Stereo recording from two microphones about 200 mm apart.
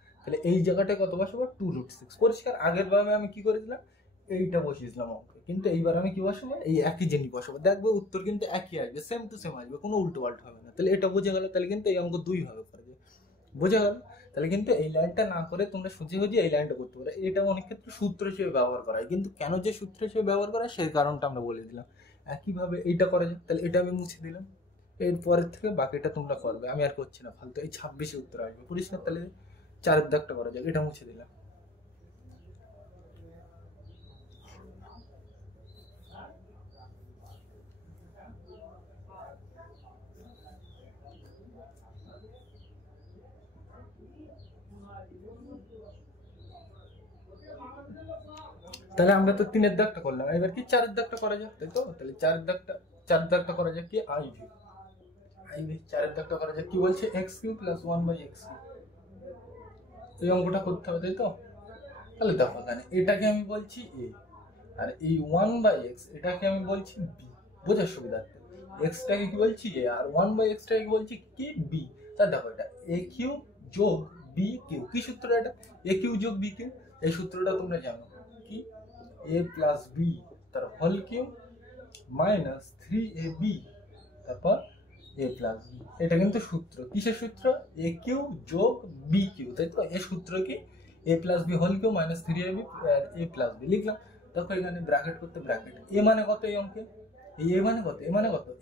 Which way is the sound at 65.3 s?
55° left (ahead or behind).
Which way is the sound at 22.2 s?
50° left (ahead or behind).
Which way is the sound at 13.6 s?
50° left (ahead or behind).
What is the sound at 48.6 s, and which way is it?
Speech, 60° left (ahead or behind).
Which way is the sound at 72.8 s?
55° left (ahead or behind).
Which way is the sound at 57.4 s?
55° left (ahead or behind).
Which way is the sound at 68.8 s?
55° left (ahead or behind).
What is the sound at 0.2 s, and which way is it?
Speech, 55° left (ahead or behind).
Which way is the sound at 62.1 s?
55° left (ahead or behind).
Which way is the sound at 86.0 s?
50° left (ahead or behind).